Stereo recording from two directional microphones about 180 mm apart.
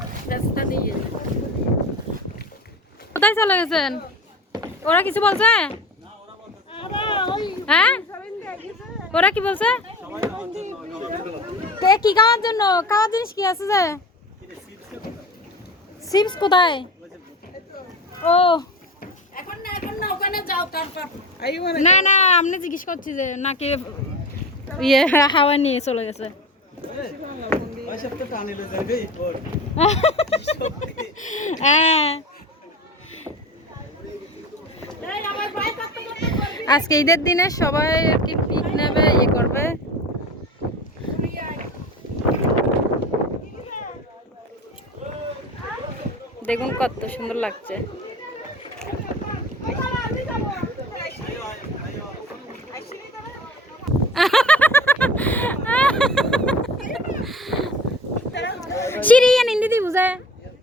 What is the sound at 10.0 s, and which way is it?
Chop, 10° right (ahead or behind).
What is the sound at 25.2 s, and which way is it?
Speech, 25° left (ahead or behind).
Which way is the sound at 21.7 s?
45° left (ahead or behind).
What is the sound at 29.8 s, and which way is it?
Speech, 35° left (ahead or behind).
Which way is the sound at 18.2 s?
35° left (ahead or behind).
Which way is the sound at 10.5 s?
40° right (ahead or behind).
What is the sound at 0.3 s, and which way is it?
Speech, 50° left (ahead or behind).